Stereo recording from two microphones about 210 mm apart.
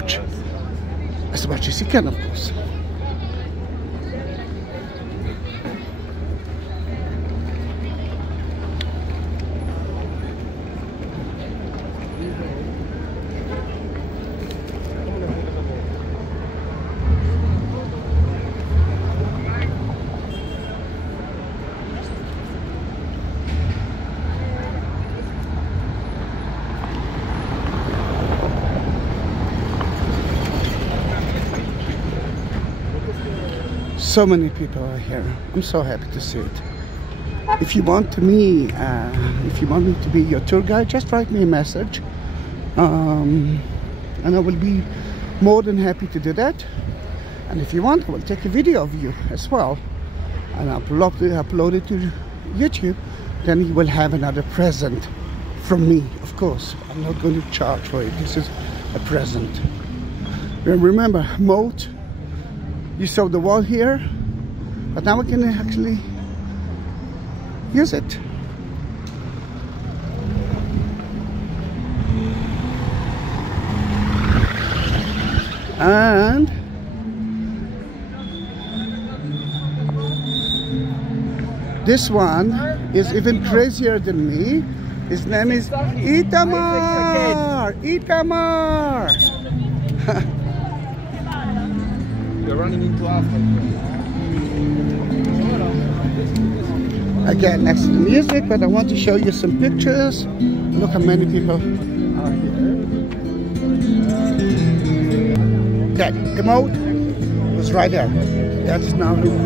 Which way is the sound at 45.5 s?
20° right (ahead or behind).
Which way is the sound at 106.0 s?
5° right (ahead or behind).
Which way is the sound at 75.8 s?
10° right (ahead or behind).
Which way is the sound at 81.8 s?
20° right (ahead or behind).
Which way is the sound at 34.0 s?
25° right (ahead or behind).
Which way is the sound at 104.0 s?
55° left (ahead or behind).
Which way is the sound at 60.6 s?
20° right (ahead or behind).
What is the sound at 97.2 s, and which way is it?
Speech, 20° right (ahead or behind).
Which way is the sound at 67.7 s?
15° right (ahead or behind).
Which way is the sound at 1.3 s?
20° right (ahead or behind).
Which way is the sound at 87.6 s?
10° right (ahead or behind).